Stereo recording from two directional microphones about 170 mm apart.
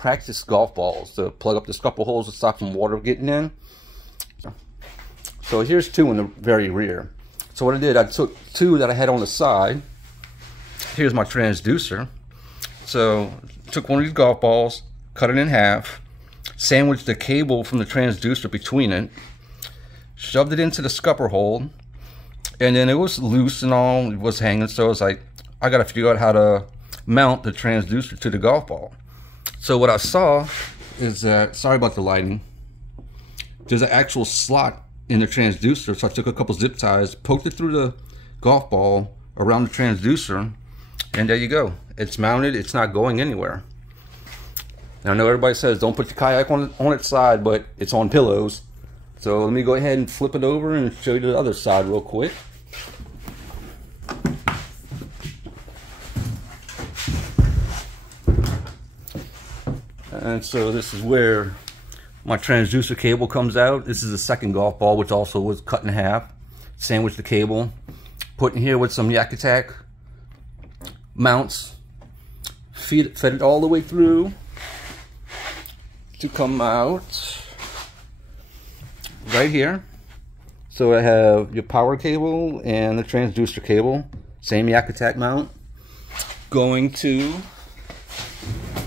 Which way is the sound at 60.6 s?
30° right (ahead or behind).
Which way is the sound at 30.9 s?
30° left (ahead or behind).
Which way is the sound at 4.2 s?
15° right (ahead or behind).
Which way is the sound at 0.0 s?
25° right (ahead or behind).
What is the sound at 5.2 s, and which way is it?
Speech, 20° right (ahead or behind).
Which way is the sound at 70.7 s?
25° right (ahead or behind).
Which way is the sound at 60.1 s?
25° right (ahead or behind).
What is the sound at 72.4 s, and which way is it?
Speech, 30° right (ahead or behind).